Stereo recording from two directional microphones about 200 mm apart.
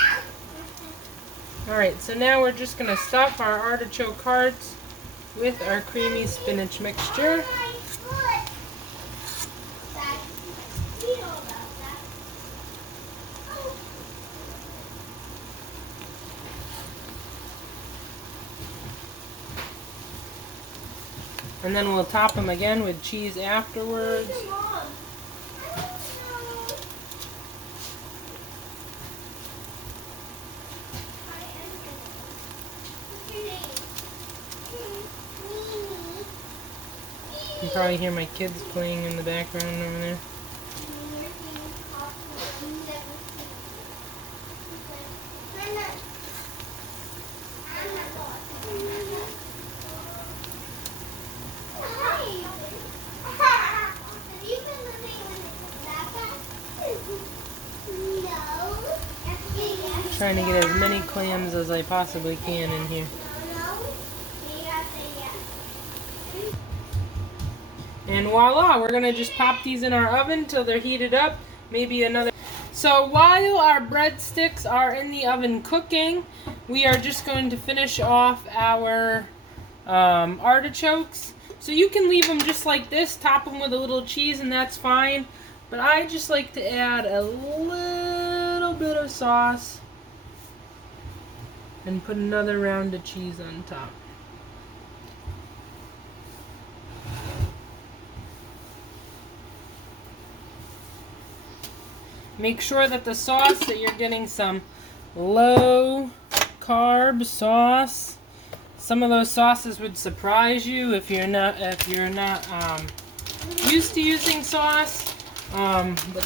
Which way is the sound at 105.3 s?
30° left (ahead or behind).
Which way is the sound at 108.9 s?
30° left (ahead or behind).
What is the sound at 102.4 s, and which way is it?
Speech, 30° left (ahead or behind).